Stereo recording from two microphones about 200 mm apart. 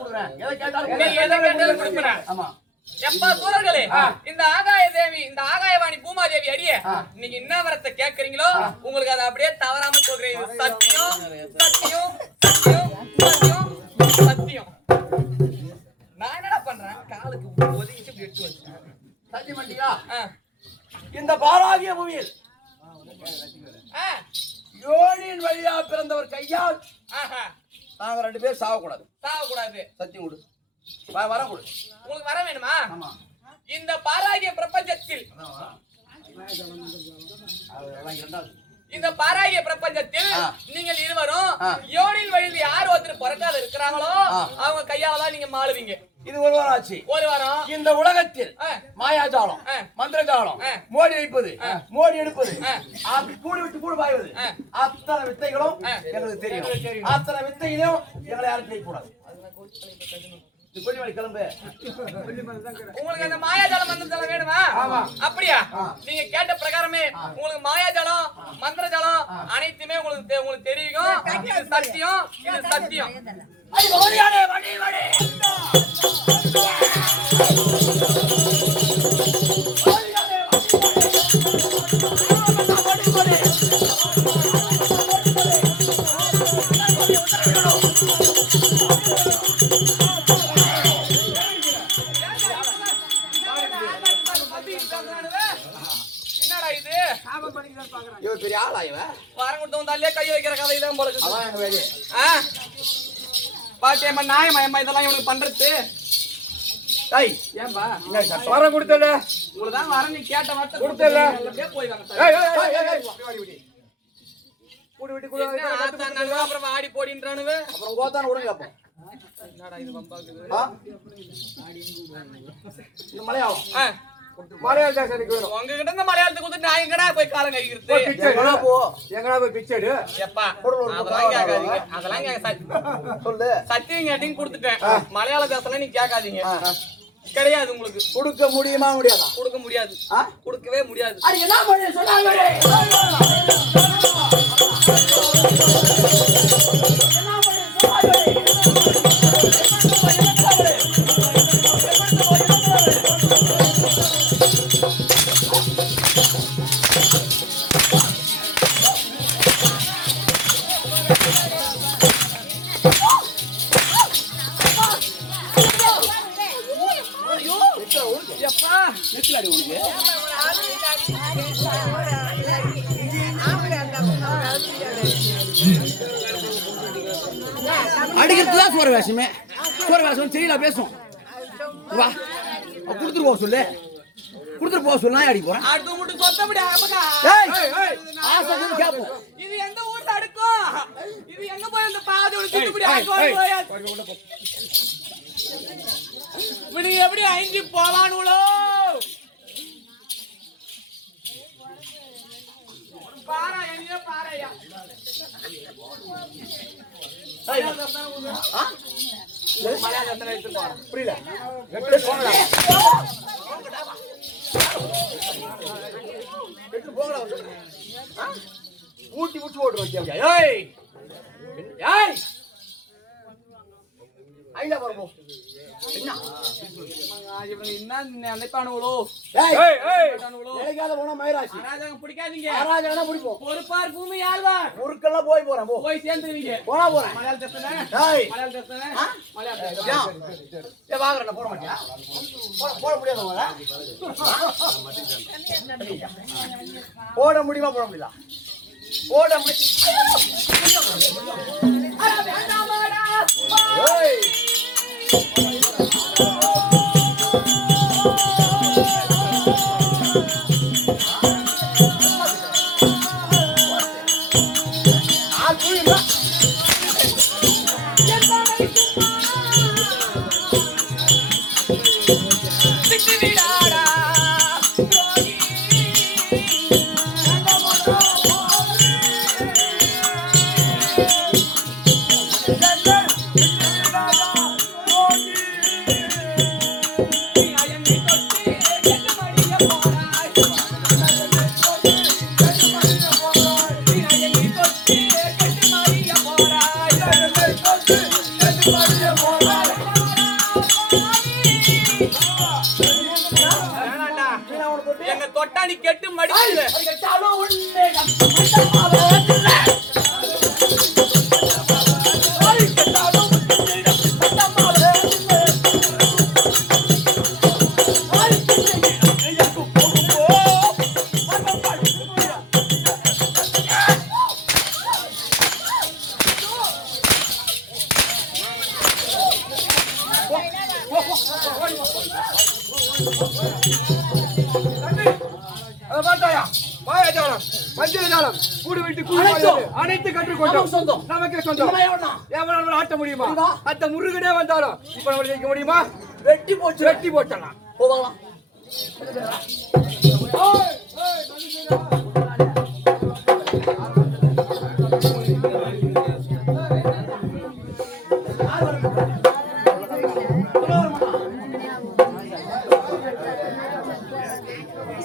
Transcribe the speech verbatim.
எப்பா சூரர்களே, இந்த ஆகாய தேவி, இந்த ஆகாயவாணி பூமாதேவி அடிய நீங்க என்ன வரத்தை கேட்கறீங்களோ உங்களுக்கு அதை அப்படியே தவறாம போகிறேன். சத்தியம் சத்தியம் சத்தியம் சத்தியம் சத்தியம். நான் என்னடா பண்றேன், காலுக்கு ஒதுக்கிச்சு எடுத்து வச்சேன். சத்தியம் பண்ணியா? இந்த பாராகிய பூமியில் யோனியின் வழியா பிறந்தவர் கையால் நாங்க ரெண்டு பேரும் சாவக்கூடாது. சாவக்கூடாது. சத்தியம் கொடு. வர கொடு. உங்களுக்கு வர வேணுமா? இந்த பாராகிய பிரபஞ்சத்தில் இந்த பாராகிய பிரபஞ்சத்தில் நீங்கள் இருவரும் யோனியின் வழியில் யார் ஒருத்தர் பிறக்காத இருக்கிறாங்களோ அவங்க கையால நீங்க மாளுவீங்க. இது ஒரு வாரம் ஆச்சு. ஒரு வாரம். இந்த உலகத்தில் மாயாஜாலம், மந்திரஜாலம், மோடி வைப்பது, மோடி எடுப்பது, கூடி விட்டு கூடு பாய்வது, அத்தனை வித்தைகளும் எங்களுக்கு தெரியும். அத்தனை வித்தையிலும் எங்களை யாரும் செய்யக்கூடாது. உங்களுக்கு அந்த மாயாஜாலம் மந்திரஜாலம் வேணுமா? அப்படியா? நீங்க கேட்ட பிரகாரமே உங்களுக்கு மாயாஜாலம் மந்திரஜாலம் அனைத்துமே உங்களுக்கு உங்களுக்கு தெரியும். இது சத்தியம், இது சத்தியம். பெரிய ஆளா இவன்? வரங்கட்டும் தள்ளியே கையை வைக்கிற கதையில போல பாட்டியம்மா நாயம்மா இதெல்லாம் இவனுக்கு பண்றது. ஏன்பா வர கொடுத்தல உங்களுதான் வர நீ கேட்ட வார்த்தை கொடுத்தல கூடி விட்டு கூட அப்புறம் ஆடி போடின்றானுவே அப்புறம் கோத்தான விடுங்க. அப்போ என்னடா இது வம்பாக்குது? இந்த மலையாளம் உங்ககிட்ட இருந்து மலையாளத்துக்கு வந்து நான் எங்கடா போய் காலம் கழிக்கிறது? எங்கடா போய் பிச்சைடு? அதெல்லாம் சொல்லு. சத்தியம் கேட்டீங்க கொடுத்துட்டேன். மலையாள பேசலாம் நீங்க கேட்காதீங்க. கிடையாது. உங்களுக்கு கொடுக்க முடியுமா? முடியாதா? கொடுக்க முடியாது. கொடுக்கவே முடியாது. அடிக்கிறதுதான் சோர வேஷமே. சோர வேஷம் சரியில்ல பேசும். வா கொடுத்துட்டு போக சொல்லு. கொடுத்துட்டு போக சொல்லு. நான் அடி போறேன். இது எந்த ஊர்ல அடுக்கும்? இது எங்க போய் அந்த பாதை எப்படி அழிஞ்சு போவானுங்களோ? பாராயணியா பாராயா மலையாளத்துல எடுத்து போறேன் புரியல எடுத்து போங்கடா எடுத்து போங்கடா ஊட்டி ஊட்டி ஓட்டு வச்சியா ஏய் ஏய் ஐயா வரபோ என்ன இவங்க என்ன நினைப்பானுங்களோ ஏய் ஏய் நினைப்பானுங்களோ நினைக்காத போனா மயிராசி அராஜகம் பிடிக்காதீங்க அராஜகனா பிடிப்போம் பொறுப்பார் பூமி ஆழ்வார் ஊருக்கெல்லாம் போய் போறேன் போய் சேர்ந்துவீங்க போனா போறேன் மலையாள தேசனே ஏய் மலையாள தேசனே மலையாள தேசம் ஏ வாங்குறேன் போட மாட்டியா போட முடியாது உங்கள போட முடியுமா போட முடியல போட முடியும் அட வேண்டாமடா ஏய் தொட்டாணி கெட்டு மடிக்கல அனைத்து கற்றுக்கொண்டோம் நமக்கே சொந்தம் எவ்வளவு ஆட்ட முடியுமா அந்த முருகனே வந்தாலும் இப்ப நம்ம ஜெயிக்க முடியுமா வெட்டி போச்சு வெட்டி போட்டலாம் போகலாம்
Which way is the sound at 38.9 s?
5° right (ahead or behind).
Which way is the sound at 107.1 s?
10° left (ahead or behind).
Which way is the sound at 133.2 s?
15° left (ahead or behind).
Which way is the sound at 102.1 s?
Centre (ahead or behind).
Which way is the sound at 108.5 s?
10° right (ahead or behind).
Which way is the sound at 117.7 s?
20° left (ahead or behind).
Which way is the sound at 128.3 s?
15° left (ahead or behind).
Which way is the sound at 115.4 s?
Centre (ahead or behind).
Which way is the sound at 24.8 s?
Centre (ahead or behind).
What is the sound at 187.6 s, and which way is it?
Speech, 10° right (ahead or behind).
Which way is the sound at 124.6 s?
10° right (ahead or behind).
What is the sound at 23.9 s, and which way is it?
Shatter, 5° right (ahead or behind).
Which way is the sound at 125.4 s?
5° left (ahead or behind).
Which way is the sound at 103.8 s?
5° left (ahead or behind).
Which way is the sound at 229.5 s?
10° right (ahead or behind).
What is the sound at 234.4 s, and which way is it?
A man's voice, 15° left (ahead or behind).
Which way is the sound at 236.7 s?
15° left (ahead or behind).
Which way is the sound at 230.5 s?
25° left (ahead or behind).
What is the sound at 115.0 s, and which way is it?
A man's voice, 10° right (ahead or behind).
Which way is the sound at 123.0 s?
20° left (ahead or behind).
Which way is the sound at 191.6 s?
15° right (ahead or behind).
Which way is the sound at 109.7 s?
15° left (ahead or behind).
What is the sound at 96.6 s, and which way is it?
Keys jangling, centre (ahead or behind).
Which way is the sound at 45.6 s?
Centre (ahead or behind).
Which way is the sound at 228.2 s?
20° left (ahead or behind).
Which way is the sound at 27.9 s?
5° left (ahead or behind).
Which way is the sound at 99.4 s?
5° left (ahead or behind).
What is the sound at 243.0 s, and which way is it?
Speech, 5° left (ahead or behind).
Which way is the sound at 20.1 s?
5° right (ahead or behind).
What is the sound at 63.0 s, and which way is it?
A man's voice, 5° right (ahead or behind).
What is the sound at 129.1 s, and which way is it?
A man's voice, 15° right (ahead or behind).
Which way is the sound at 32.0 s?
5° right (ahead or behind).